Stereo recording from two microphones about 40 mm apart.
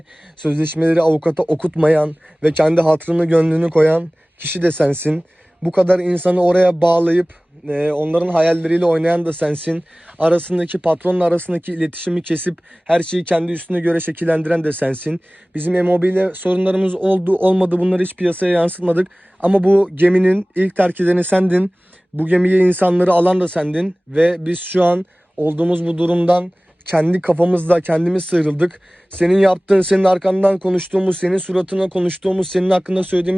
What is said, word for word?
Sözleşmeleri avukata okutmayan ve kendi hatırını gönlünü koyan kişi de sensin. Bu kadar insanı oraya bağlayıp e, onların hayalleriyle oynayan da sensin. Arasındaki patronla arasındaki iletişimi kesip her şeyi kendi üstüne göre şekillendiren de sensin. Bizim M O B ile sorunlarımız oldu olmadı, bunları hiç piyasaya yansıtmadık. Ama bu geminin ilk terk edeni sendin. Bu gemiye insanları alan da sendin. Ve biz şu an olduğumuz bu durumdan kendi kafamızda kendimiz sıyrıldık. Senin yaptığın, senin arkandan konuştuğumuz, senin suratına konuştuğumuz, senin hakkında söylediğimiz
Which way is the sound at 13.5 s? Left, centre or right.
Right.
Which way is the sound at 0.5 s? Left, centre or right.
Right.